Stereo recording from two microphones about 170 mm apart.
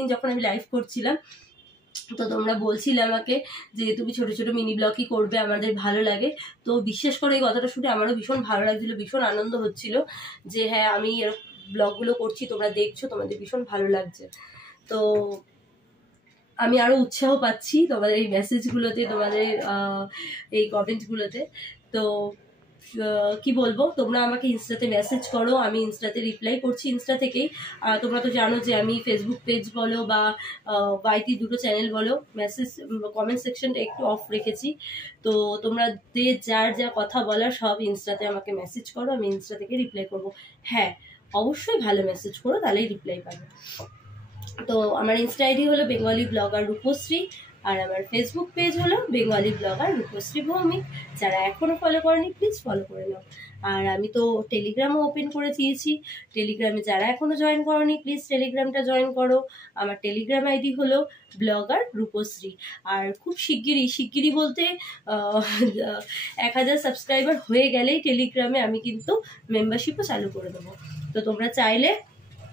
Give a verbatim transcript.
যখন আমি লাইভ করছিলাম তো তোমরা বলছিলে আমাকে যে তুমি ছোট ছোট মিনি ব্লগই করবে, আমাদের ভালো লাগে। তো বিশেষ করে এই কথাটা শুনে আমারও ভীষণ ভালো লাগছিল, ভীষণ আনন্দ হচ্ছিল যে হ্যাঁ আমি এরকম ব্লগগুলো করছি, তোমরা দেখছো, তোমাদের ভীষণ ভালো লাগছে। তো আমি আরও উৎসাহ পাচ্ছি তোমাদের এই মেসেজগুলোতে, তোমাদের এই কমেন্টগুলোতে। তো কি বলবো, তোমরা আমাকে ইনস্টাতে মেসেজ করো, আমি ইনস্টাতে রিপ্লাই করছি ইনস্টা থেকেই। তোমরা তো জানো যে আমি ফেসবুক পেজ বলো বা ওয়াইটি দুটো চ্যানেল বলো মেসেজ কমেন্ট সেকশনটা একটু অফ রেখেছি। তো তোমাদের যার যা কথা বলার সব ইনস্টাতে আমাকে মেসেজ করো, আমি ইনস্টা থেকে রিপ্লাই করবো। হ্যাঁ অবশ্যই ভালো মেসেজ করো, তাহলেই রিপ্লাই পাবে। তো আমার ইনস্টা আইডি হলো বেঙ্গলি ব্লগার রূপশ্রী, আর আমার ফেসবুক পেজ হলো বেঙ্গলি ব্লগার রূপশ্রী ভৌমিক। যারা এখনও ফলো করেনি প্লিজ ফলো করে নাও। আর আমি তো টেলিগ্রামও ওপেন করে দিয়েছি, টেলিগ্রামে যারা এখনও জয়েন করোনি প্লিজ টেলিগ্রামটা জয়েন করো। আমার টেলিগ্রাম আইডি হলো ব্লগার রূপশ্রী। আর খুব শিগগিরই শিগগিরই বলতে এক হাজার সাবস্ক্রাইবার হয়ে গেলেই টেলিগ্রামে আমি কিন্তু মেম্বারশিপও চালু করে দেবো। তো তোমরা চাইলে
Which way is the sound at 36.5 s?
20° left (ahead or behind).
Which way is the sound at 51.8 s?
20° left (ahead or behind).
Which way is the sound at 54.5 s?
20° left (ahead or behind).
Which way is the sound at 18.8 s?
30° left (ahead or behind).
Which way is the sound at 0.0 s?
25° left (ahead or behind).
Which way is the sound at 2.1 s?
25° left (ahead or behind).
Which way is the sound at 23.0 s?
25° left (ahead or behind).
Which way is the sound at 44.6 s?
25° left (ahead or behind).